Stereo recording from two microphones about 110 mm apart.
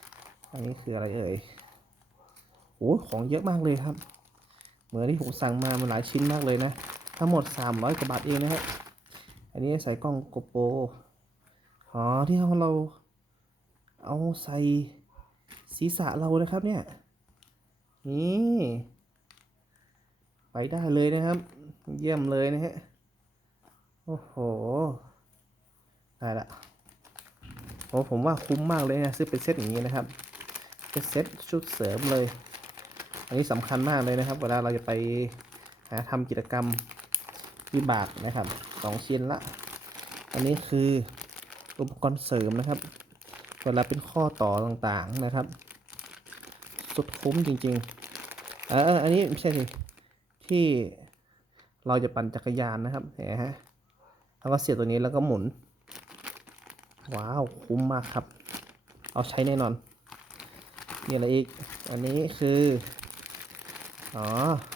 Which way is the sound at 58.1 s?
20° right (ahead or behind).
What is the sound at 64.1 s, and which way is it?
Speech, 40° right (ahead or behind).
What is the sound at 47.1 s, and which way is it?
Speech, 15° right (ahead or behind).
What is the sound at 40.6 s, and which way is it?
Speech, 60° right (ahead or behind).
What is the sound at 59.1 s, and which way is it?
Speech, 50° right (ahead or behind).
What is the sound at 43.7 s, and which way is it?
Speech, 45° right (ahead or behind).